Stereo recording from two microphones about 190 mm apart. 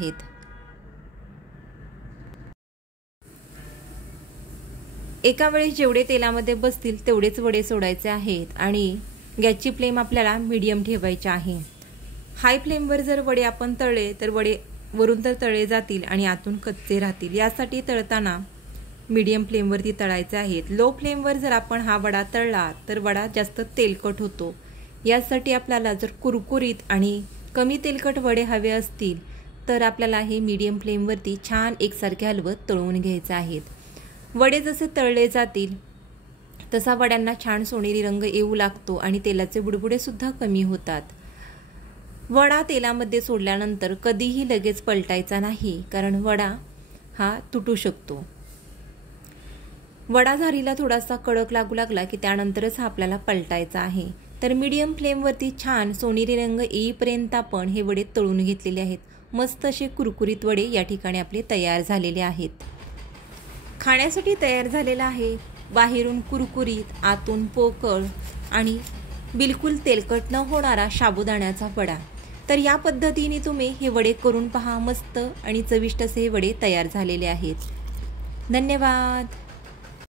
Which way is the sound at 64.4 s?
50° right (ahead or behind).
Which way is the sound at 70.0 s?
50° right (ahead or behind).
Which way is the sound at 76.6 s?
50° right (ahead or behind).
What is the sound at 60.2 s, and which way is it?
A woman's voice, 50° right (ahead or behind).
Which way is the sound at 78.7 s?
50° right (ahead or behind).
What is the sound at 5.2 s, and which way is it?
A woman's voice, 45° right (ahead or behind).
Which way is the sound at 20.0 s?
55° right (ahead or behind).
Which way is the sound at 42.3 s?
45° right (ahead or behind).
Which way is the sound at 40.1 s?
45° right (ahead or behind).